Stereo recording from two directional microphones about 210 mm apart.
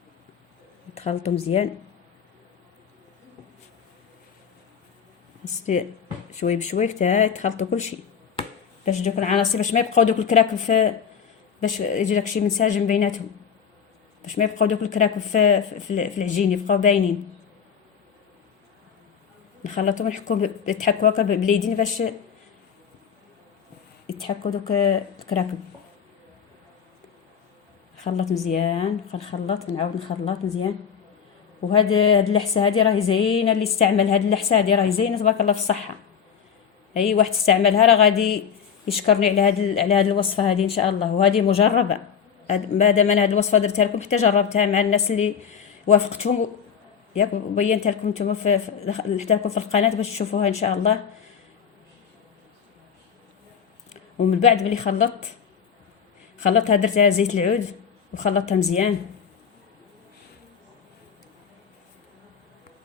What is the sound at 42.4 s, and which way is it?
Speech, 35° left (ahead or behind).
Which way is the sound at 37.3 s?
30° left (ahead or behind).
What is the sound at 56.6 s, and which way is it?
Speech, 35° left (ahead or behind).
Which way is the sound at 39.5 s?
30° left (ahead or behind).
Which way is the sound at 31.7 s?
25° left (ahead or behind).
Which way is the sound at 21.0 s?
35° left (ahead or behind).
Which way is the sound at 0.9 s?
30° left (ahead or behind).